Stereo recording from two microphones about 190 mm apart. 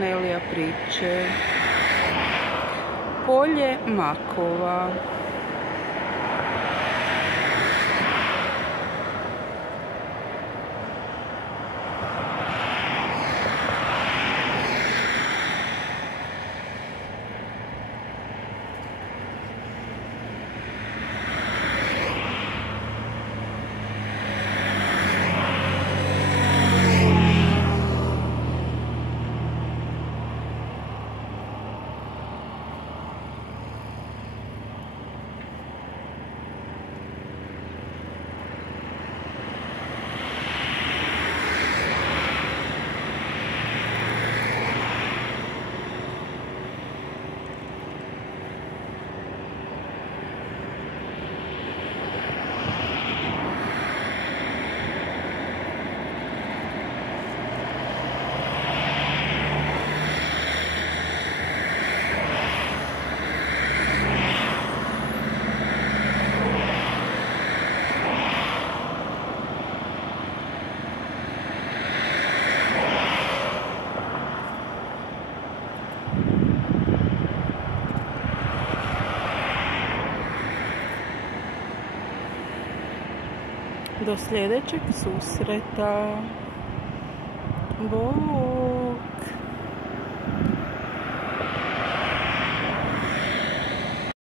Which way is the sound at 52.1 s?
20° left (ahead or behind).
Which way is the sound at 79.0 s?
Centre (ahead or behind).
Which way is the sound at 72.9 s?
Centre (ahead or behind).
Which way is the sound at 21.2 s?
70° right (ahead or behind).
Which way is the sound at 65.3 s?
70° right (ahead or behind).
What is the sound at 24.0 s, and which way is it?
Vehicle, 60° right (ahead or behind).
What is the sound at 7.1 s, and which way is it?
Vehicle, 65° right (ahead or behind).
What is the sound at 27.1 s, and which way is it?
Music, 5° right (ahead or behind).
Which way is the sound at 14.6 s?
60° right (ahead or behind).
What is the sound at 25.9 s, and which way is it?
Music, 60° right (ahead or behind).